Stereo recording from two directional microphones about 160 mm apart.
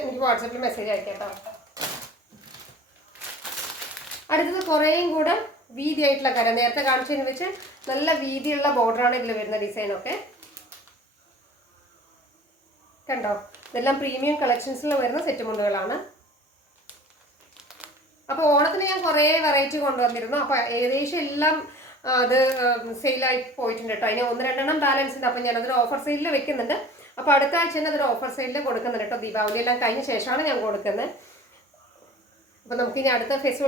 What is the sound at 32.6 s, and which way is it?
A woman's voice, 20° left (ahead or behind).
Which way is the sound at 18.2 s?
20° left (ahead or behind).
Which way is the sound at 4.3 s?
15° left (ahead or behind).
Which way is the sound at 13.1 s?
20° left (ahead or behind).